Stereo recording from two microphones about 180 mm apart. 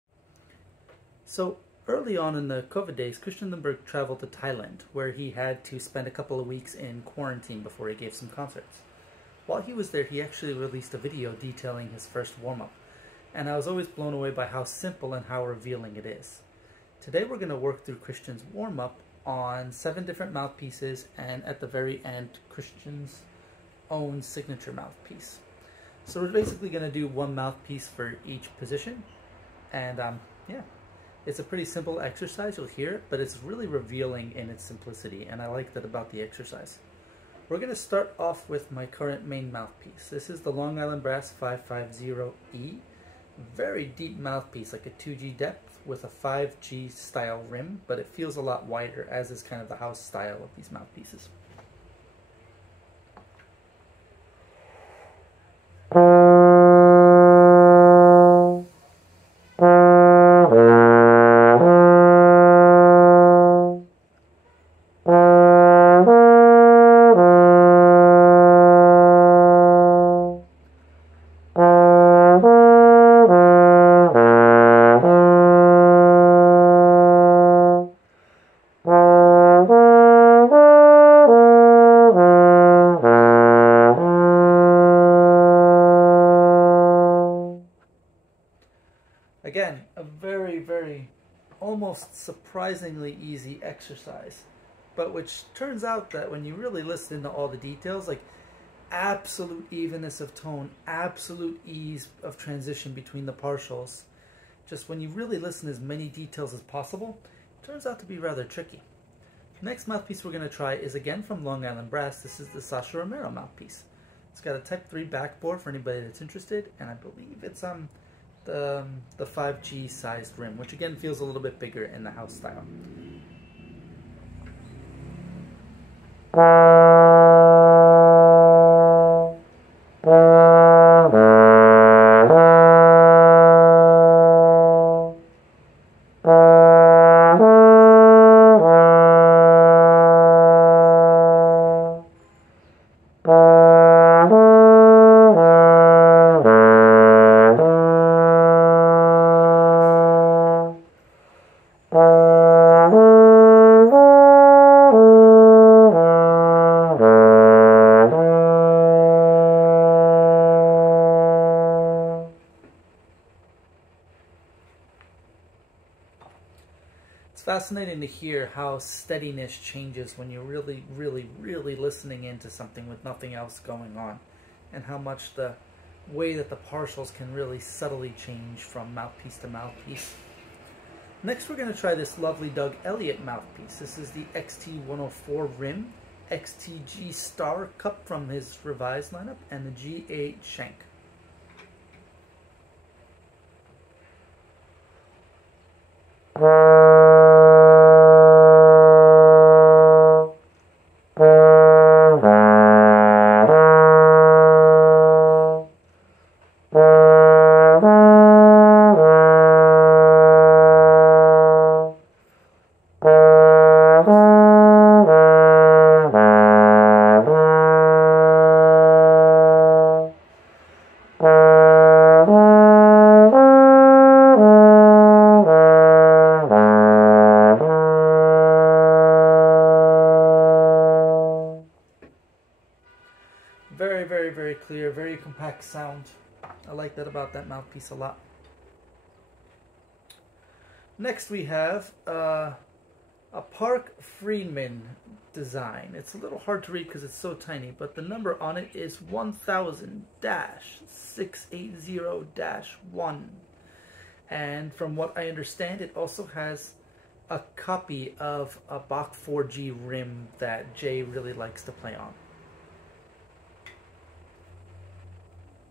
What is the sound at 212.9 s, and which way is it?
Brass instrument, 10° left (ahead or behind).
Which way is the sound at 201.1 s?
10° left (ahead or behind).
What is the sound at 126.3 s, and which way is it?
Music, 10° left (ahead or behind).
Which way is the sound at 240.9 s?
15° left (ahead or behind).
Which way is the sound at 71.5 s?
5° left (ahead or behind).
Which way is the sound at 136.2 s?
10° left (ahead or behind).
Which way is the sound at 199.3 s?
10° left (ahead or behind).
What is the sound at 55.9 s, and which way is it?
Music, 10° left (ahead or behind).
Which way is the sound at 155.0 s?
10° left (ahead or behind).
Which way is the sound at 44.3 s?
15° left (ahead or behind).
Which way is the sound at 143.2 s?
10° left (ahead or behind).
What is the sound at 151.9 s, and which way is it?
Brass instrument, 10° left (ahead or behind).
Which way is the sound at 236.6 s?
15° left (ahead or behind).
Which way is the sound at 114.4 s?
15° left (ahead or behind).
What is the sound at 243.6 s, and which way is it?
Speech, 15° left (ahead or behind).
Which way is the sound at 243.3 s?
15° left (ahead or behind).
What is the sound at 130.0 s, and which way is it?
Brass instrument, 10° left (ahead or behind).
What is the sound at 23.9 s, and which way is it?
Speech, 20° left (ahead or behind).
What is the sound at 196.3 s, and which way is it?
Music, 10° left (ahead or behind).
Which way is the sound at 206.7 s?
10° left (ahead or behind).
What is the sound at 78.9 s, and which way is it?
Brass instrument, 5° left (ahead or behind).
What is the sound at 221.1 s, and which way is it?
Music, 10° left (ahead or behind).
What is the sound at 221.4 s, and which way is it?
Trombone, 10° left (ahead or behind).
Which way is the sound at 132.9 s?
10° left (ahead or behind).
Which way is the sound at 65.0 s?
5° left (ahead or behind).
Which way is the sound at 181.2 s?
10° left (ahead or behind).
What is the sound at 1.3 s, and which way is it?
Speech, 15° left (ahead or behind).